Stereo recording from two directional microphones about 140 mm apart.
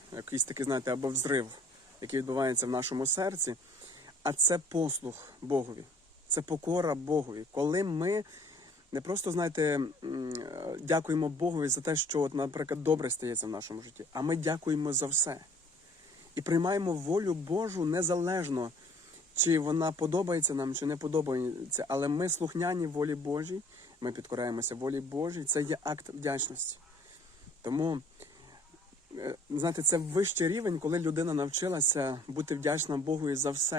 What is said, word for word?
якийсь такий, знаєте, або взрив, який відбувається в нашому серці, а це послух Богові, це покора Богові. Коли ми не просто, знаєте, дякуємо Богові за те, що, от, наприклад, добре стається в нашому житті, а ми дякуємо за все. І приймаємо волю Божу незалежно, чи вона подобається нам, чи не подобається, але ми слухняні волі Божій, ми підкоряємося волі Божій, це є акт вдячності. Тому, знаєте, це вищий рівень, коли людина навчилася бути вдячна Богу за все.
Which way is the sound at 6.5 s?
30° right (ahead or behind).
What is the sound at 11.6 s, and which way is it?
Speech, 20° right (ahead or behind).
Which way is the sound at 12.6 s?
15° right (ahead or behind).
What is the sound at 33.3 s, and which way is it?
Speech, 20° right (ahead or behind).